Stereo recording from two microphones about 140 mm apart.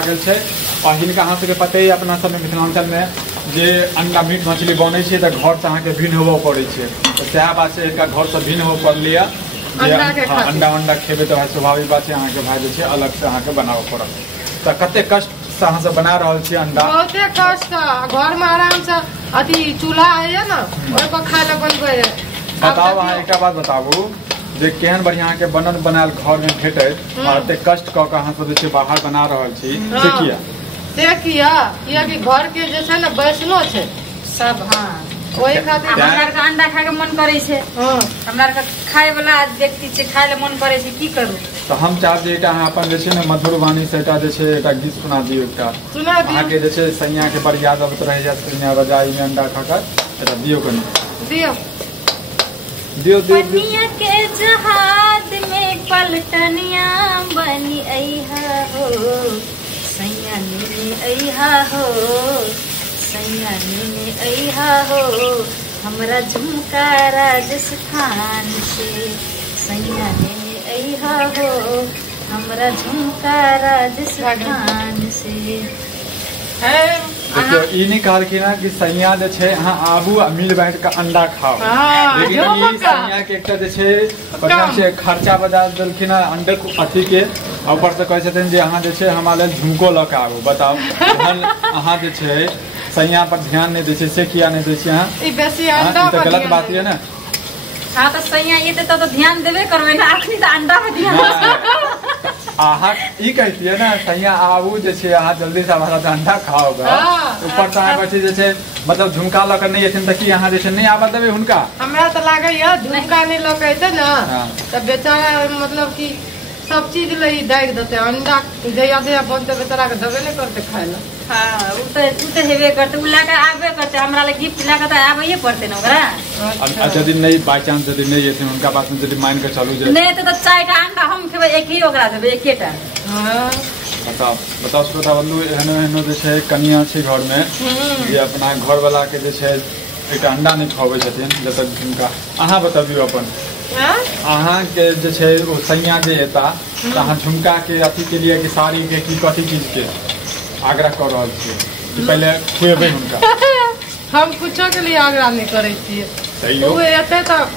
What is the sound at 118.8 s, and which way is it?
A woman's voice, centre (ahead or behind).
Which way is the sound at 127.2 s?
35° right (ahead or behind).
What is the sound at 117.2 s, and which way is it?
A woman's voice, centre (ahead or behind).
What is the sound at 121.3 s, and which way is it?
A woman's voice, 10° right (ahead or behind).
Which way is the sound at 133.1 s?
15° left (ahead or behind).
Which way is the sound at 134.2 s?
35° right (ahead or behind).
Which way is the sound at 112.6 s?
5° left (ahead or behind).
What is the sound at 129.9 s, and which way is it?
A woman's voice, 10° right (ahead or behind).